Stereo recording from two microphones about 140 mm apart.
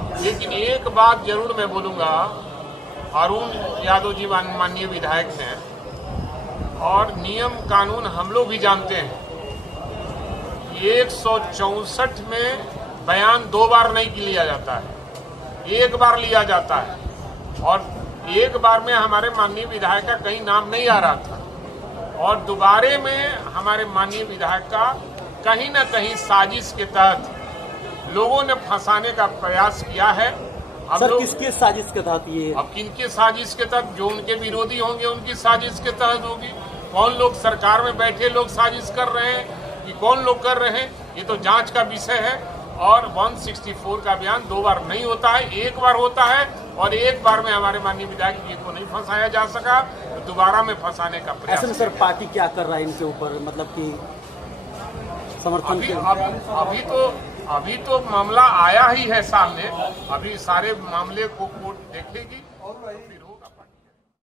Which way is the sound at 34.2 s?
40° right (ahead or behind).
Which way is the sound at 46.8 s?
30° right (ahead or behind).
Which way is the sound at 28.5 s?
Centre (ahead or behind).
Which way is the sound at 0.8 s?
Centre (ahead or behind).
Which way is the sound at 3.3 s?
Centre (ahead or behind).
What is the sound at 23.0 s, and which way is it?
Speech, 35° right (ahead or behind).